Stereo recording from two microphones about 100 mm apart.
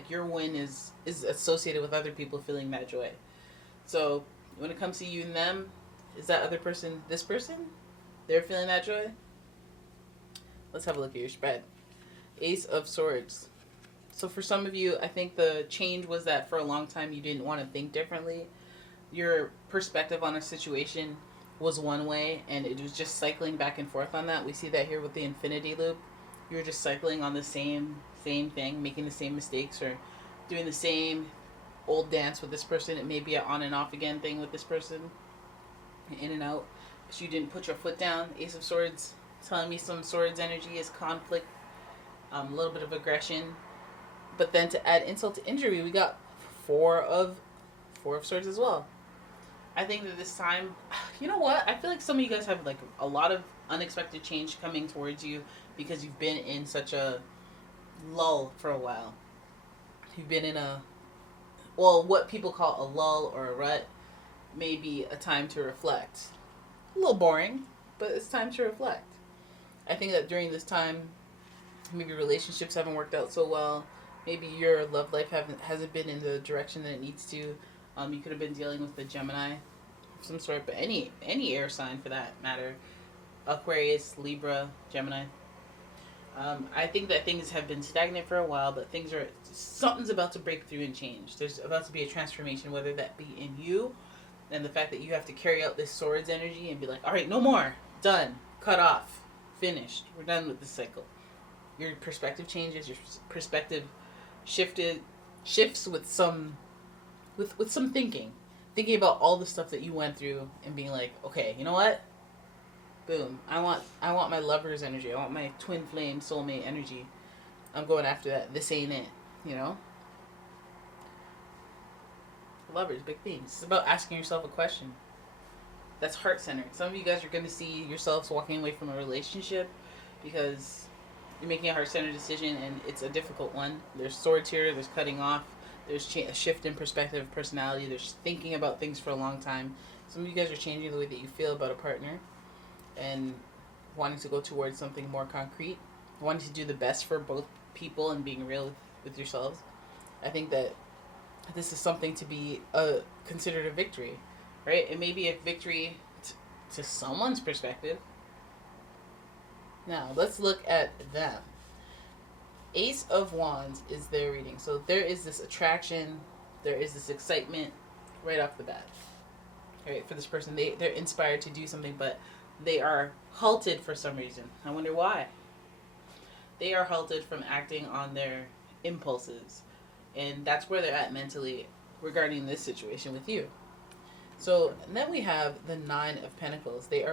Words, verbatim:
Your win is, is associated with other people feeling mad joy. So when it comes to you and them, is that other person this person? They're feeling that joy? Let's have a look at your spread. Ace of Swords. So for some of you, I think the change was that for a long time you didn't want to think differently. Your perspective on a situation was one way, and it was just cycling back and forth on that. We see that here with the infinity loop. You're just cycling on the same same thing, making the same mistakes, or doing the same old dance with this person. It may be an on and off again thing with this person, in and out. But you didn't put your foot down. Ace of Swords telling me some swords energy is conflict, um, a little bit of aggression. But then to add insult to injury, we got four of four of swords as well. I think that this time, you know what? I feel like some of you guys have like a lot of unexpected change coming towards you because you've been in such a lull for a while. You've been in a, well, what people call a lull or a rut, may be a time to reflect. A little boring, but it's time to reflect. I think that during this time, maybe relationships haven't worked out so well. Maybe your love life haven't hasn't been in the direction that it needs to. Um, you could have been dealing with a Gemini of some sort, but any any air sign for that matter. Aquarius, Libra, Gemini. Um, I think that things have been stagnant for a while, but things are, something's about to break through and change. There's about to be a transformation, whether that be in you, and the fact that you have to carry out this swords energy and be like, all right, no more, done, cut off, finished, we're done with this cycle. Your perspective changes, your perspective shifted, shifts with some, with, with some thinking, thinking about all the stuff that you went through and being like, okay, you know what? Boom. I want I want my lover's energy. I want my twin flame soulmate energy. I'm going after that. This ain't it. You know? Lovers, big things. It's about asking yourself a question. That's heart-centered. Some of you guys are going to see yourselves walking away from a relationship because you're making a heart-centered decision and it's a difficult one. There's swords here. There's cutting off. There's cha- a shift in perspective, personality. There's thinking about things for a long time. Some of you guys are changing the way that you feel about a partner and wanting to go towards something more concrete, wanting to do the best for both people and being real with, with yourselves. I think that this is something to be uh, considered a victory, right? It may be a victory t- to someone's perspective. Now, let's look at them. Ace of Wands is their reading. So there is this attraction, there is this excitement right off the bat. Right, for this person, they, they're inspired to do something, but they are halted for some reason. I wonder why. They are halted from acting on their impulses. And that's where they're at mentally regarding this situation with you. So, and then we have the Nine of Pentacles. They are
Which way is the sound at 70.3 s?
45° right (ahead or behind).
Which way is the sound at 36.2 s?
50° right (ahead or behind).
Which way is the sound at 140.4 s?
45° right (ahead or behind).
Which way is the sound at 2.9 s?
55° right (ahead or behind).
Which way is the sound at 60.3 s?
50° right (ahead or behind).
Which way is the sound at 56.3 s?
45° right (ahead or behind).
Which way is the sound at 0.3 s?
55° right (ahead or behind).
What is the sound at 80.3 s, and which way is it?
Speech, 45° right (ahead or behind).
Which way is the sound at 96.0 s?
45° right (ahead or behind).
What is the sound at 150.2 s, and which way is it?
Speech, 45° right (ahead or behind).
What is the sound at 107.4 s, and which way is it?
Speech, 50° right (ahead or behind).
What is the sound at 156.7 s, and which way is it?
Speech, 45° right (ahead or behind).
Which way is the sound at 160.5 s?
50° right (ahead or behind).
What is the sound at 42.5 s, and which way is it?
Speech, 45° right (ahead or behind).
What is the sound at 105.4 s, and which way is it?
Speech, 45° right (ahead or behind).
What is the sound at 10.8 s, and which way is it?
Speech, 45° right (ahead or behind).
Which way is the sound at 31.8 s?
45° right (ahead or behind).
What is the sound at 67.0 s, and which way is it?
A woman's voice, 45° right (ahead or behind).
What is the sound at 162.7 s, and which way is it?
Speech, 45° right (ahead or behind).